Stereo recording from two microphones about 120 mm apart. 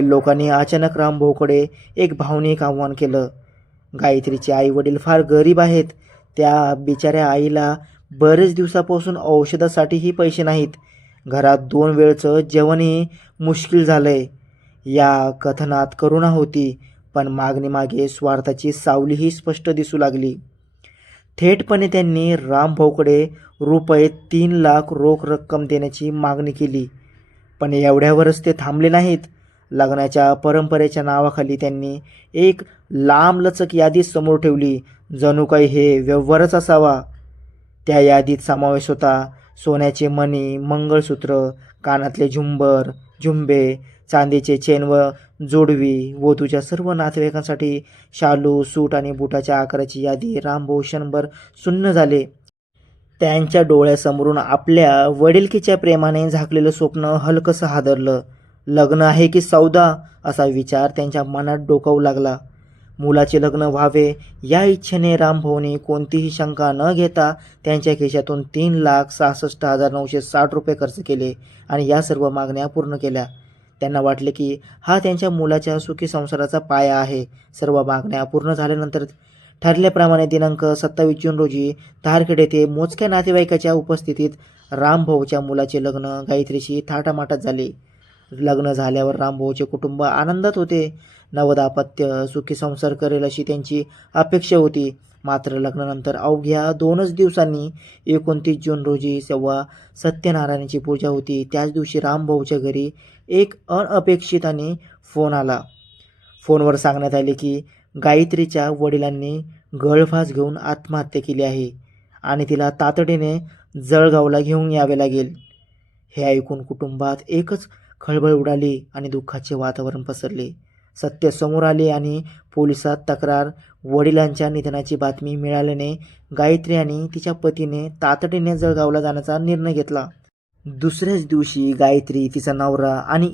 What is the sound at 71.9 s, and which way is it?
Speech, 50° right (ahead or behind).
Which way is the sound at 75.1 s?
30° right (ahead or behind).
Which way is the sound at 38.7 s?
45° right (ahead or behind).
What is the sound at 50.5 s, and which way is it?
A man's voice, 25° right (ahead or behind).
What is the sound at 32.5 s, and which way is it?
Speech, 25° right (ahead or behind).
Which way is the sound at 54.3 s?
30° right (ahead or behind).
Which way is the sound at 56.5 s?
35° right (ahead or behind).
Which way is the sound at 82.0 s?
45° right (ahead or behind).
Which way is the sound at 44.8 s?
25° right (ahead or behind).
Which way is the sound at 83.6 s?
55° right (ahead or behind).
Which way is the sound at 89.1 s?
30° right (ahead or behind).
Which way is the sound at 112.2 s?
35° right (ahead or behind).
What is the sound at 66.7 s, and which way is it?
Speech, 25° right (ahead or behind).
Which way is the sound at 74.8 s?
55° right (ahead or behind).